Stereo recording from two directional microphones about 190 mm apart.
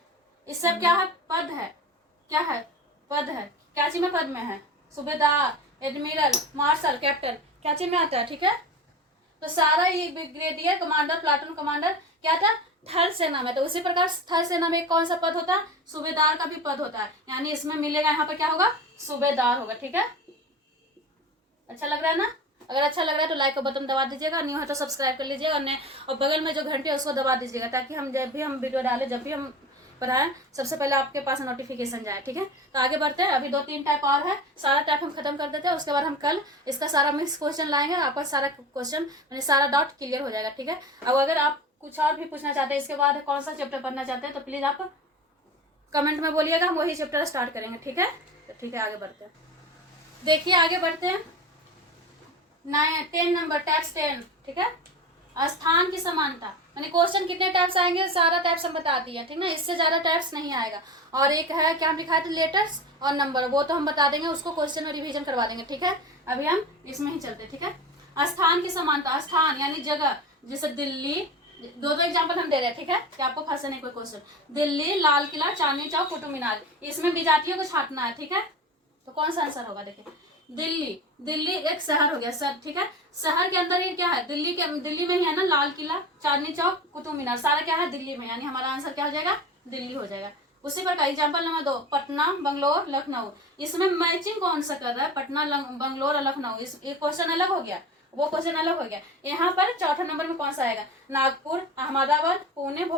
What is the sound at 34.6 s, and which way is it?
A woman's voice, 25° right (ahead or behind).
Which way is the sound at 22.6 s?
25° right (ahead or behind).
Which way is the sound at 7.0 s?
30° right (ahead or behind).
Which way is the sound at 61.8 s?
20° right (ahead or behind).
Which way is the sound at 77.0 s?
15° right (ahead or behind).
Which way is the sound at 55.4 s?
20° right (ahead or behind).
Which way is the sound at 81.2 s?
20° right (ahead or behind).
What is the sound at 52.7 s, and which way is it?
A woman's voice, 15° right (ahead or behind).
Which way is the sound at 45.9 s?
20° right (ahead or behind).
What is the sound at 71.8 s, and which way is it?
A woman's voice, 20° right (ahead or behind).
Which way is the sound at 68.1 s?
20° right (ahead or behind).